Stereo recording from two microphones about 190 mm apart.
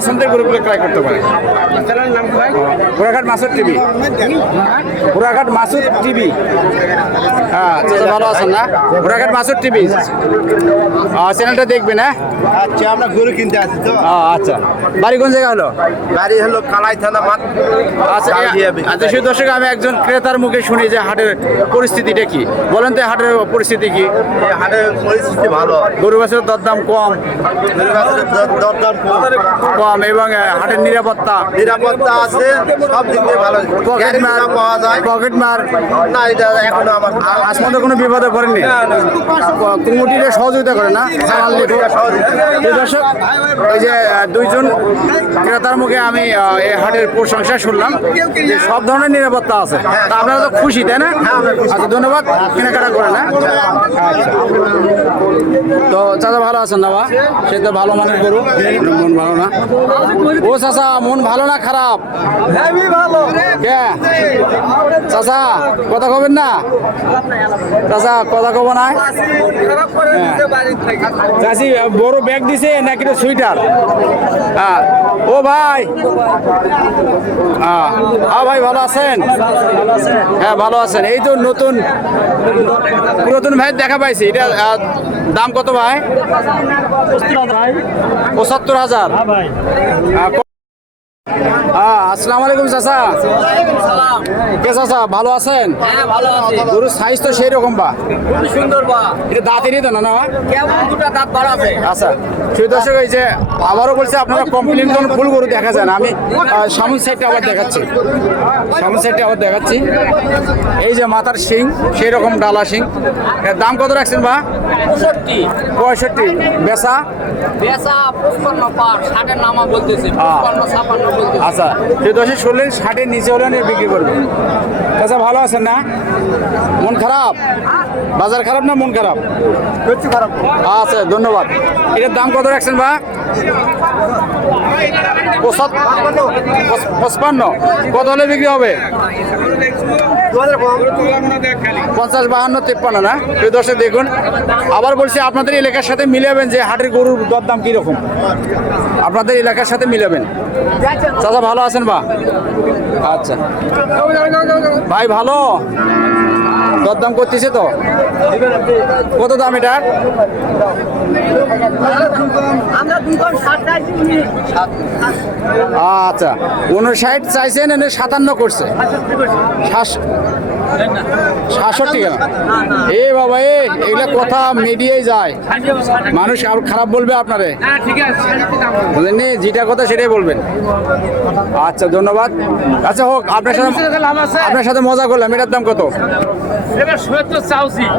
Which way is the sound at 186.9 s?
Centre (ahead or behind).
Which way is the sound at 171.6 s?
25° right (ahead or behind).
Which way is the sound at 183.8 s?
15° left (ahead or behind).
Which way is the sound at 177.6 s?
10° right (ahead or behind).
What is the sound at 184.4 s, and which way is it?
Speech, 15° right (ahead or behind).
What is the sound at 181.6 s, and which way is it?
Speech, 20° right (ahead or behind).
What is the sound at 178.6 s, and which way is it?
Speech, 25° right (ahead or behind).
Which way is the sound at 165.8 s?
20° right (ahead or behind).